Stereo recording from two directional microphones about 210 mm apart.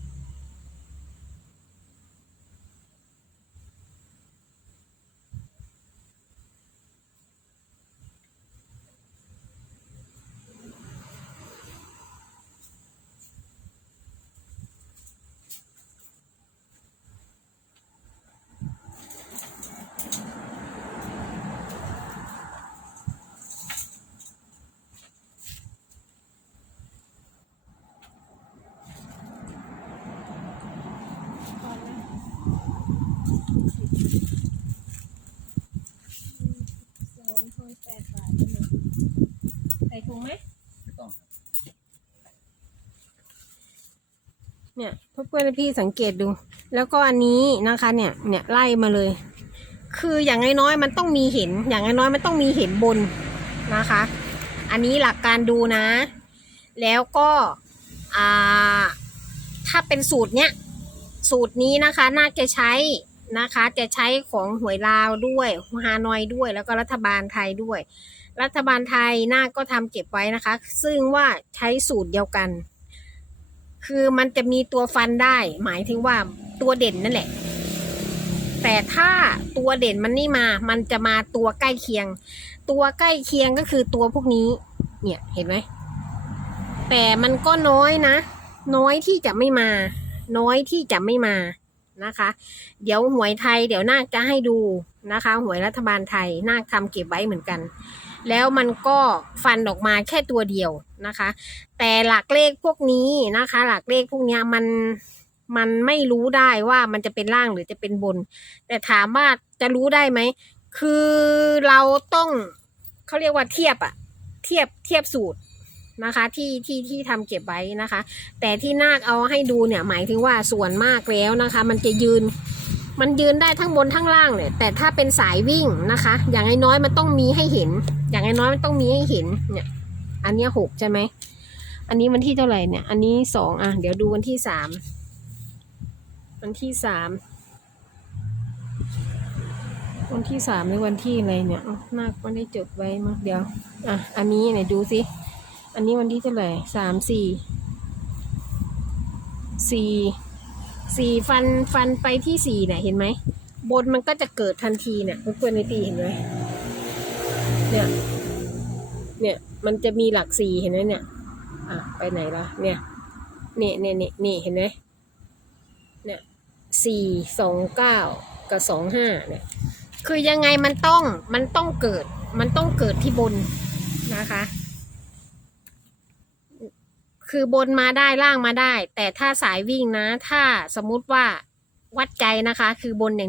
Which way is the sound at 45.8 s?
15° right (ahead or behind).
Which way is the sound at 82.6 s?
15° right (ahead or behind).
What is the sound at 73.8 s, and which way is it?
A woman's voice, centre (ahead or behind).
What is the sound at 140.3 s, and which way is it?
A woman's voice, 25° right (ahead or behind).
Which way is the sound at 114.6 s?
10° right (ahead or behind).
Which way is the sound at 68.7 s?
Centre (ahead or behind).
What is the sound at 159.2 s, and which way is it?
A woman's voice, 25° right (ahead or behind).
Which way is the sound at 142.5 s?
30° right (ahead or behind).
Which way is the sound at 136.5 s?
30° right (ahead or behind).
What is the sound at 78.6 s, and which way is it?
A woman's voice, 5° right (ahead or behind).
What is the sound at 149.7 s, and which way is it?
A woman's voice, 30° right (ahead or behind).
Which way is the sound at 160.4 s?
20° right (ahead or behind).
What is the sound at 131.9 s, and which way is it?
A woman's voice, 35° right (ahead or behind).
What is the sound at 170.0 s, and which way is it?
Speech, centre (ahead or behind).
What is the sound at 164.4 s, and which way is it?
A woman's voice, 20° right (ahead or behind).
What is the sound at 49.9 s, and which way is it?
A woman's voice, centre (ahead or behind).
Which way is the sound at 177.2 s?
5° right (ahead or behind).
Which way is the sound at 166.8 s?
20° right (ahead or behind).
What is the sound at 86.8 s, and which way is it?
A woman's voice, 20° right (ahead or behind).